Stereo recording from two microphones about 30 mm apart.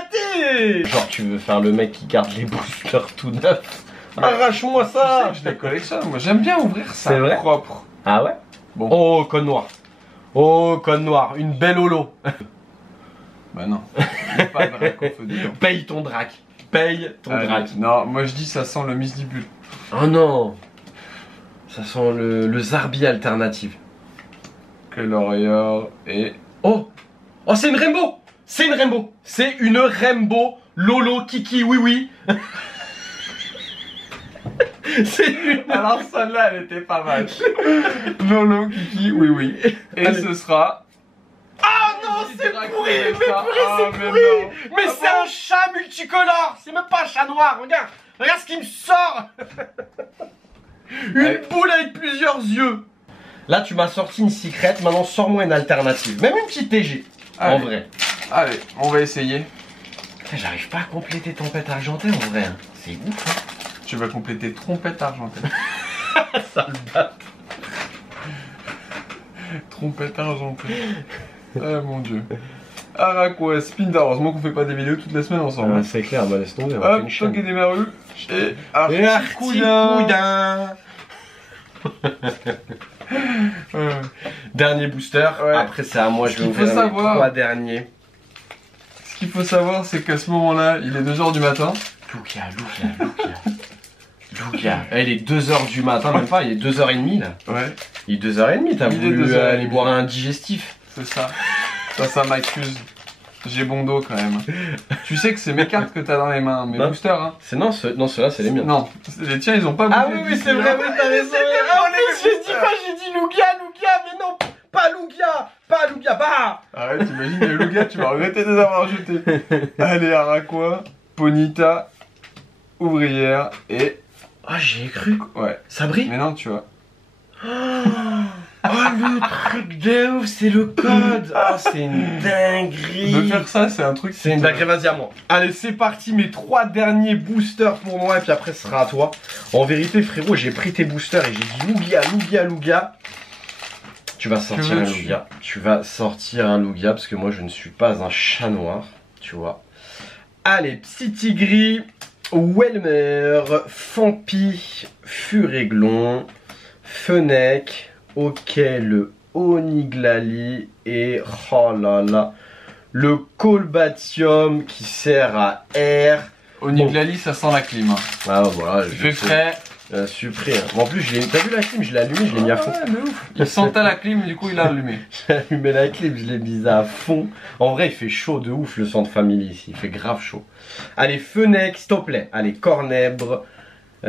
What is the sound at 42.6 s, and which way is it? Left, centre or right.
Speech, centre.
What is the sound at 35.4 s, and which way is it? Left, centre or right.
Speech, centre.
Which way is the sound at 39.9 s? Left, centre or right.
Centre.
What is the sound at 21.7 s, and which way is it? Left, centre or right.
Speech, centre.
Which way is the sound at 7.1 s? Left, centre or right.
Centre.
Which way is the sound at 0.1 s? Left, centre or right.
Centre.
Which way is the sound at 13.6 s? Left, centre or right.
Left.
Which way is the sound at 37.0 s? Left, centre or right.
Centre.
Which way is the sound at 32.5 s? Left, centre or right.
Centre.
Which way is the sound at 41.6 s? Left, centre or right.
Centre.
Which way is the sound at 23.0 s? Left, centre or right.
Centre.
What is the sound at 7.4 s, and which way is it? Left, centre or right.
Speech, left.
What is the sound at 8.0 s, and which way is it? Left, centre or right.
Speech, centre.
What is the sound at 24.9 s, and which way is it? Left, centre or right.
Speech, centre.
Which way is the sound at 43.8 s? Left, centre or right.
Centre.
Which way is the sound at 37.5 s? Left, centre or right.
Centre.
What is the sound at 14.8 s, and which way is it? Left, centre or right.
Speech, centre.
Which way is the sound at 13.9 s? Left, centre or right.
Centre.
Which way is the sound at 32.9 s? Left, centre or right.
Centre.